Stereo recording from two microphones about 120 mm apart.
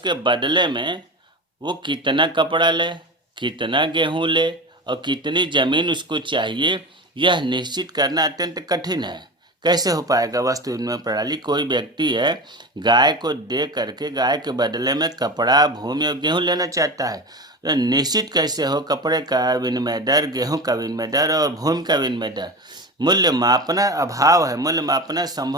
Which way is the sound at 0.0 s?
40° right (ahead or behind).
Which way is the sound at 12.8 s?
35° right (ahead or behind).